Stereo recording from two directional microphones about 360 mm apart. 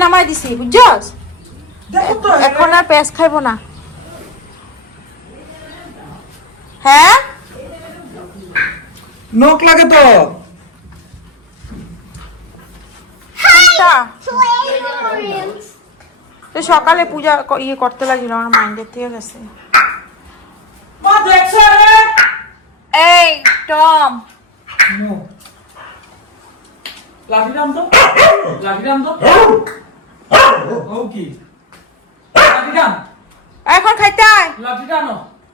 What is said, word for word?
নামাই দিছি বুঝছস এখন আর পেঁয়াজ খাইবো না হ্যাঁ নখ লাগে তো তো সকালে পূজা ইয়ে করতে লাগিল আমার মাইন্ডের থেকে গেছে মা দেখছ রে এই টম নো লাঠি দাম তো লাঠি দাম তো ও কি লাঠি দাম এখন খাইতে আয় লাঠি দাও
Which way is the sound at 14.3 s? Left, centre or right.
Centre.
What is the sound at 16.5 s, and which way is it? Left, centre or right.
A woman's voice, centre.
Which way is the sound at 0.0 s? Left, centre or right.
Centre.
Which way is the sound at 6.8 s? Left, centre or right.
Centre.